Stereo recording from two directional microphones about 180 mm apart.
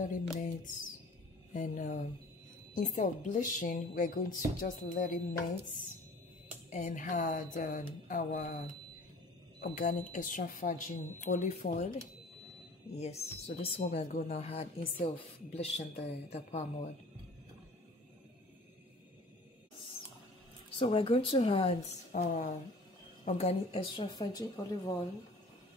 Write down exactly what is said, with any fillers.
thirty minutes, and um, instead of bleaching, we're going to just let it mix and add um, our organic extra virgin olive oil. Yes, so this one we're going to add instead of bleaching the, the palm oil. So we're going to add our organic extra virgin olive oil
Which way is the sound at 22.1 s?
45° left (ahead or behind).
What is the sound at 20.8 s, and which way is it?
A woman's voice, 30° left (ahead or behind).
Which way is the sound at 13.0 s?
35° left (ahead or behind).